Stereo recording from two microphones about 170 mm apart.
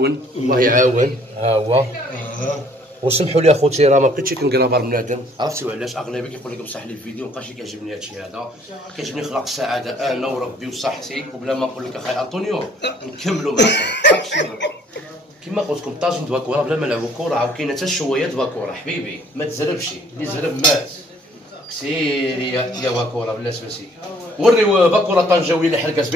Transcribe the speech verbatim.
الله يعاون. ها هو. وسمحوا لي اخوتي راه ما بقيتش كنقرا بنادم، عرفتوا علاش؟ اغلبيه كيقول لك بصح لي الفيديو مابقاش كيعجبني هادشي هذا، كيعجبني خلق السعاده انا وربي وصحتي، وبلا ما نقول لك اخي انطونيو نكملوا معاك. كما قلت لكم طاجين دوا كره بلا ما نلعبوا كره، عاود كاينه حتى شويه دوا كره حبيبي، ما تزربش، اللي زرب مات. كسير يا يا باكوره بلا سباسي. وريو باكوره طنجاويه اللي حركات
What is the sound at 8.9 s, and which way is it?
Speech, centre (ahead or behind).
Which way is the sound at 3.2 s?
35° right (ahead or behind).